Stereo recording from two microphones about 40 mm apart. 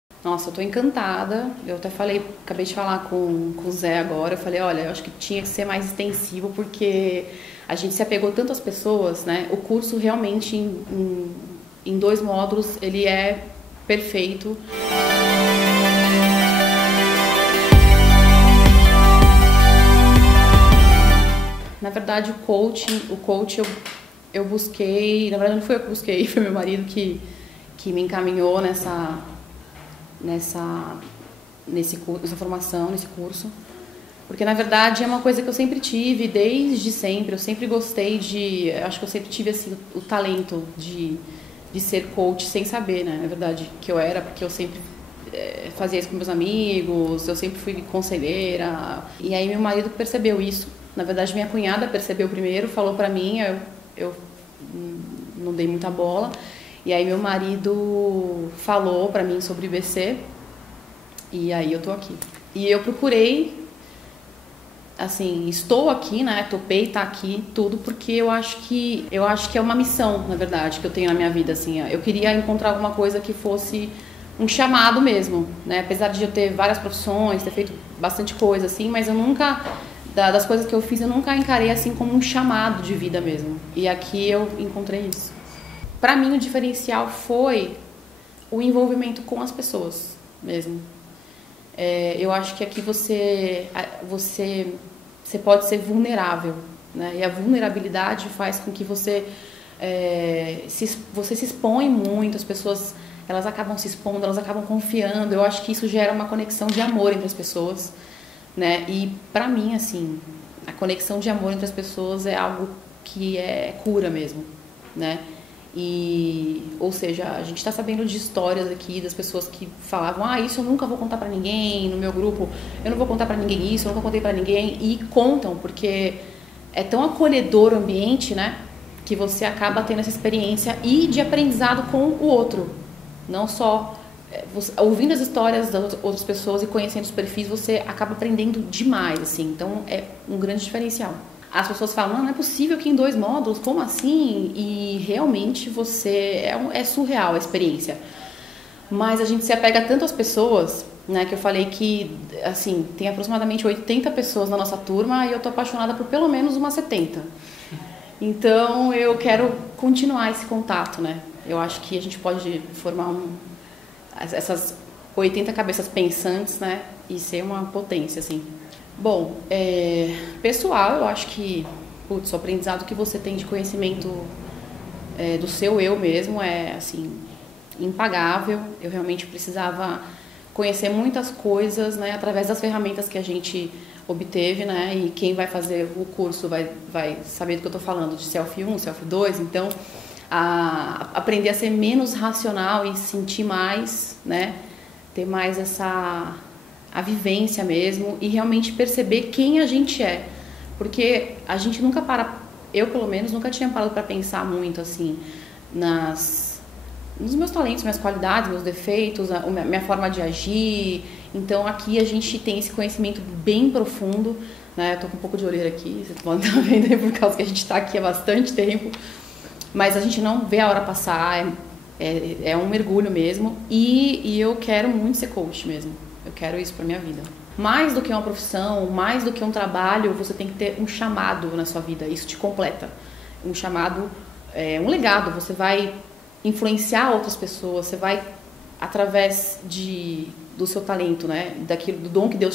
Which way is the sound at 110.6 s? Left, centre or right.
Centre.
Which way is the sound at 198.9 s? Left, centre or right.
Centre.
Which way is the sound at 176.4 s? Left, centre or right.
Centre.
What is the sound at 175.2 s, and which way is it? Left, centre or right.
A woman's voice, centre.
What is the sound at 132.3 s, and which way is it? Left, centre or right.
A woman's voice, centre.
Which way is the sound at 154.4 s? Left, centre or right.
Centre.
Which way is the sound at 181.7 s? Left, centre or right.
Centre.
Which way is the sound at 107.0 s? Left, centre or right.
Centre.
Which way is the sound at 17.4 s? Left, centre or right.
Centre.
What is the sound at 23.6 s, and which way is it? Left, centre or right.
A woman's voice, centre.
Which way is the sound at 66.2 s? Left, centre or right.
Centre.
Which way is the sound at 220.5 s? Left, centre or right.
Centre.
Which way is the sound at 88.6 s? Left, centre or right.
Centre.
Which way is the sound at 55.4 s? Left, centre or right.
Centre.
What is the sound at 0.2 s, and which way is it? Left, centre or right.
Speech, centre.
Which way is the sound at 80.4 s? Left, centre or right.
Centre.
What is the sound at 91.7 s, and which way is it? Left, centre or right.
A woman's voice, centre.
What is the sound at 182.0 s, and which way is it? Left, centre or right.
A woman's voice, centre.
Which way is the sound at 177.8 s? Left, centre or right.
Centre.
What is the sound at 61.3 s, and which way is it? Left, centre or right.
A woman's voice, centre.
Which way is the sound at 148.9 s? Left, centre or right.
Centre.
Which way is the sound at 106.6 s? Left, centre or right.
Centre.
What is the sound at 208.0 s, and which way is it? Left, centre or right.
A woman's voice, centre.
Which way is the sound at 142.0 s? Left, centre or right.
Centre.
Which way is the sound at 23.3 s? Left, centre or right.
Centre.